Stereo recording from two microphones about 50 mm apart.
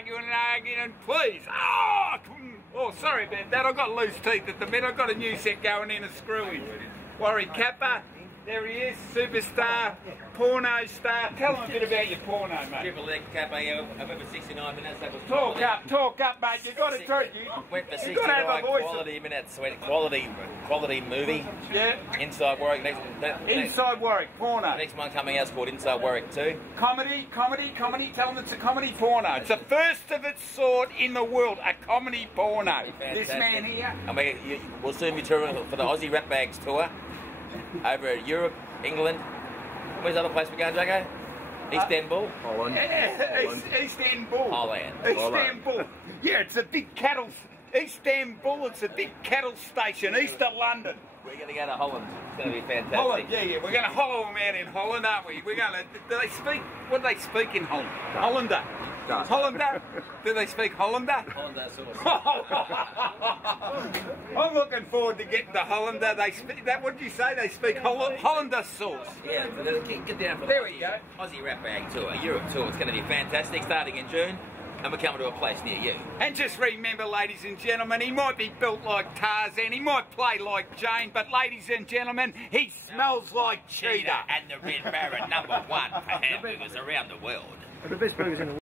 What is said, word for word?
You and arguing and please. Oh, oh, sorry about that. I've got loose teeth at the minute. I've got a new set going in, a screwy. Warri Capper, there he is, superstar, porno star. Tell them a bit about your porno, mate. Triple leg Capper of over sixty-nine minutes. That was talk quality. up, talk up, mate. You've got to try. You, Went for sixty-nine quality of... minutes. Quality, quality movie. Yeah. Inside Warwick. Next, that, Inside next, Warwick, porno. The next one coming out is called Inside Warwick too. Comedy, comedy, comedy. Tell them it's a comedy porno. It's the first of its sort in the world, a comedy porno. This man here. And we, you, we'll soon be touring for the Aussie Rap Bags tour. Over at Europe, England. Where's the other place we're going, Jago? Istanbul? Uh, Holland. Yeah, Holland. East, Istanbul. Holland. Istanbul. Yeah, it's a big cattle... Istanbul, it's a big cattle station, east of London. We're going to go to Holland. It's going to be fantastic. Holland, yeah, yeah. We're going to hollow them out in Holland, aren't we? We're going to... Do they speak... What do they speak in Holland? No. Hollander. No. Hollander? Do they speak Hollander? Hollander, sort of. I'm looking forward to getting to Hollander. They speak... That, what did you say? They speak Holl Hollander sauce. Yeah, get down for the there Aussie, we go. Aussie Rap Bag tour, Europe tour. It's going to be fantastic, starting in June. And we're coming to a place near you. And just remember, ladies and gentlemen, he might be built like Tarzan, he might play like Jane, but ladies and gentlemen, he smells like cheetah. And the Red Baron, number one for hamburgers around the world. The best burgers in the world.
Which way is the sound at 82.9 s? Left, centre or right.
Left.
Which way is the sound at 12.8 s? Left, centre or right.
Right.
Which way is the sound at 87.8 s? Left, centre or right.
Right.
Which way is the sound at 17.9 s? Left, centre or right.
Right.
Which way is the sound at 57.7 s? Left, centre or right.
Right.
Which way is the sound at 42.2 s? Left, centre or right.
Left.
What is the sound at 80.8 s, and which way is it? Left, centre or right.
A man's voice, centre.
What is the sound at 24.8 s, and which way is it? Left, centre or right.
Speech, centre.